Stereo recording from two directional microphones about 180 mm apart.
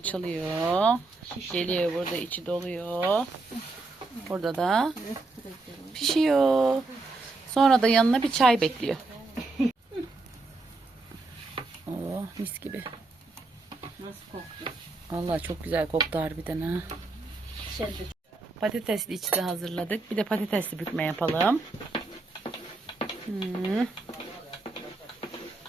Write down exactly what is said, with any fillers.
Açılıyor. Geliyor, burada içi doluyor. Burada da pişiyor. Sonra da yanına bir çay bekliyor. Oh, mis gibi. Nasıl koktu? Vallahi çok güzel koktu harbiden ha. Patatesli içi hazırladık. Bir de patatesli bükme yapalım. Hmm.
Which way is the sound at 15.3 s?
10° right (ahead or behind).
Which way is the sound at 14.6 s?
25° right (ahead or behind).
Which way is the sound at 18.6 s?
5° right (ahead or behind).